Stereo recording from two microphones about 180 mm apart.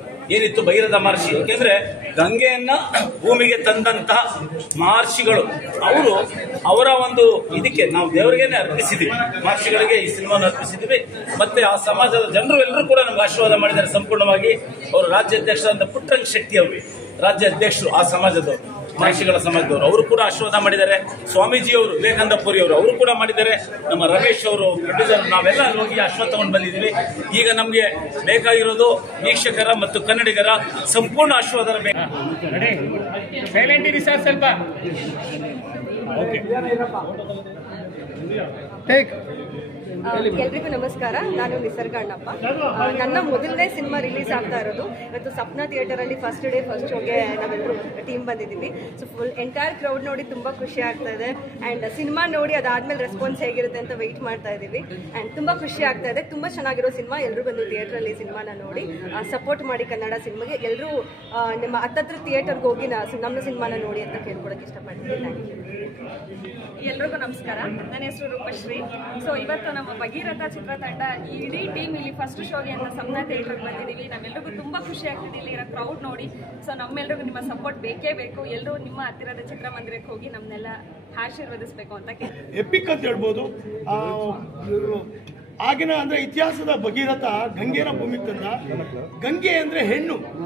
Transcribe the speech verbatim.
ಏನಿತ್ತು ಭಗೀರಥ ಮಹರ್ಷಿ, ಯಾಕೆಂದ್ರೆ ಗಂಗೆಯನ್ನ ಭೂಮಿಗೆ ತಂದಂತಹ ಮಹರ್ಷಿಗಳು ಅವರು ಅವರ ಒಂದು ಇದಕ್ಕೆ ನಾವು ದೇವರಿಗೇನೆ ಅರ್ಪಿಸಿದ್ವಿ, ಮಹರ್ಷಿಗಳಿಗೆ ಈ ಸಿನಿಮಾನ ಅರ್ಪಿಸಿದ್ವಿ. ಮತ್ತೆ ಆ ಸಮಾಜದ ಜನರು ಎಲ್ಲರೂ ಕೂಡ ನಮ್ಗೆ ಆಶೀರ್ವಾದ ಮಾಡಿದ್ದಾರೆ ಸಂಪೂರ್ಣವಾಗಿ. ಅವರು ರಾಜ್ಯಾಧ್ಯಕ್ಷರಾದ ಪುಟ್ಟರಂಗ ಶೆಟ್ಟಿ ಅವರು ರಾಜ್ಯ ಅಧ್ಯಕ್ಷರು ಆ ಸಮಾಜದವರು, ಮಹರ್ಷಿಗಳ ಸಮಾಜದವರು, ಅವರು ಕೂಡ ಆಶೀರ್ವಾದ ಮಾಡಿದ್ದಾರೆ. ಸ್ವಾಮೀಜಿ ಅವರು ವಿವೇಕಾನಂದ ಪುರಿ ಅವರು ಅವರು ಕೂಡ ಮಾಡಿದ್ದಾರೆ. ನಮ್ಮ ರಮೇಶ್ ಅವರು ಪ್ರೊಡ್ಯೂಸರ್, ನಾವೆಲ್ಲ ಹೋಗಿ ಆಶೀರ್ವಾದ ತಗೊಂಡು ಬಂದಿದ್ದೀವಿ. ಈಗ ನಮಗೆ ಬೇಕಾಗಿರೋದು ವೀಕ್ಷಕರ ಮತ್ತು ಕನ್ನಡಿಗರ ಸಂಪೂರ್ಣ ಆಶೀರ್ವಾದ ಬೇಕು. ಸ್ವಲ್ಪ ಎಲ್ರಿಗೂ ನಮಸ್ಕಾರ. ನಾನು ನಿಸರ್ಗ ಅಣ್ಣಪ್ಪ. ನನ್ನ ಮೊದಲನೇ ಸಿನಿಮಾ ರಿಲೀಸ್ ಆಗ್ತಾ ಇರೋದು ಇವತ್ತು ಸಪ್ನಾ ಥಿಯೇಟರ್ ಅಲ್ಲಿ ಫಸ್ಟ್ ಡೇ ಫಸ್ಟ್ ಶೋಗೆ ನಾವೆಲ್ಲರೂ ಟೀಮ್ ಬಂದಿದ್ದೀವಿ. ಸೊ ಫುಲ್ ಎಂಟೈರ್ ಕ್ರೌಡ್ ನೋಡಿ ತುಂಬಾ ಖುಷಿ ಆಗ್ತಾ ಇದೆ. ಅಂಡ್ ಸಿನಿಮಾ ನೋಡಿ ಅದಾದ್ಮೇಲೆ ರೆಸ್ಪಾನ್ಸ್ ಹೇಗಿರುತ್ತೆ ಅಂತ ವೆಯ್ಟ್ ಮಾಡ್ತಾ ಇದೀವಿ. ಅಂಡ್ ತುಂಬಾ ಖುಷಿ ಆಗ್ತಾ ಇದೆ. ತುಂಬಾ ಚೆನ್ನಾಗಿರೋ ಸಿನಿಮಾ. ಎಲ್ಲರೂ ಬಂದು ಥಿಯೇಟರ್ ಅಲ್ಲಿ ಸಿನಿಮಾನ ನೋಡಿ ಸಪೋರ್ಟ್ ಮಾಡಿ ಕನ್ನಡ ಸಿನಿಮಾಗೆ. ಎಲ್ಲರೂ ನಿಮ್ಮ ಹತ್ತತ್ರ ಥಿಯೇಟರ್ಗೆ ಹೋಗಿ ನಮ್ಮ ಸಿನಿಮಾನ ನೋಡಿ ಅಂತ ಕೇಳ್ಕೊಳಕ್ಕೆ ಇಷ್ಟಪಡ್ತೀನಿ. Thank you. ಎಲ್ರಿಗೂ ನಮಸ್ಕಾರ. ನನ್ನ ಹೆಸರು ರೂಪಶ್ರೀ. ಸೊ ಇವತ್ತು ನಮ್ಮ ಭಗೀರಥ ಚಿತ್ರತಂಡ ಇಡೀ ಟೀಮ್ ಇಲ್ಲಿ ಫಸ್ಟ್ ಶೋಗೆ ಅಂತ ಸಪ್ನಾ ಥಿಯೇಟರ್ಗೆ ಬಂದಿದ್ದೀವಿ. ನಮ್ಮೆಲ್ಲರಿಗೂ ತುಂಬ ಖುಷಿ ಆಗ್ತಿದೆ ಇಲ್ಲಿರೋ ಕ್ರೌಡ್ ನೋಡಿ. ಸೊ ನಮ್ಮೆಲ್ಲರಿಗೂ ನಿಮ್ಮ ಸಪೋರ್ಟ್ ಬೇಕೇ ಬೇಕು. ಎಲ್ಲರೂ ನಿಮ್ಮ ಹತ್ತಿರದ ಚಿತ್ರಮಂದಿರಕ್ಕೆ ಹೋಗಿ ನಮ್ಮನ್ನೆಲ್ಲ ಆಶೀರ್ವದಿಸಬೇಕು ಅಂತ ಕೇಳಿ. ಎಪಿಕ್ ಅಂತ ಹೇಳ್ಬೋದು. ಆಗಿನ ಅಂದ್ರೆ ಇತಿಹಾಸದ ಭಗೀರಥ ಗಂಗೆನ ಭೂಮಿಗೆ ತಂದ. ಗಂಗೆ ಅಂದ್ರೆ ಹೆಣ್ಣು.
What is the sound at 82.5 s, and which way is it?
A man's voice, centre (ahead or behind).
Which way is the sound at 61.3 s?
15° left (ahead or behind).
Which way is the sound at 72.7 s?
10° left (ahead or behind).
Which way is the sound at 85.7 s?
5° left (ahead or behind).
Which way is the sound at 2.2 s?
10° right (ahead or behind).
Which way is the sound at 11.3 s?
10° right (ahead or behind).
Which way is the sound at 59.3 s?
15° left (ahead or behind).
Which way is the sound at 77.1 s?
10° left (ahead or behind).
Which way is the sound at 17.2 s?
15° right (ahead or behind).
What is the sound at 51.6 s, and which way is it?
A woman's voice, 10° left (ahead or behind).